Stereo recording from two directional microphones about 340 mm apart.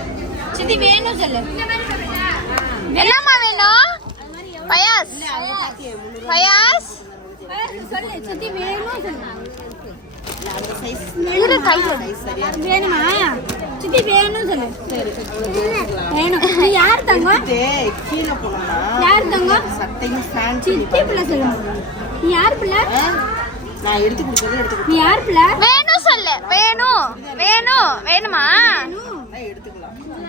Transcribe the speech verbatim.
சித்தி வேணும் சொல்லு. என்னம்மா வேணும்? பயாஸ் பயாஸ் சொல்லு. சித்தி வேணும் சொல்லு. வேணுமா? சித்தி வேணும் சொல்லு. வேணும். யார் தங்க? யார் தங்க? சித்தி பிள்ளை சொல்லு. நீ யார் பிள்ளை? நான் எடுத்து கொடுத்தது எடுத்து. நீ யார் பிள்ளை? வேணும் சொல்லு. வேணும் வேணும் வேணுமா? எடுத்துக்கலாம்.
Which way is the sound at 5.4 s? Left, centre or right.
Centre.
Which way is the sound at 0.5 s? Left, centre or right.
Centre.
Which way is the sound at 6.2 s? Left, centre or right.
Centre.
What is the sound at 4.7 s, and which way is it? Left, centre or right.
Speech, centre.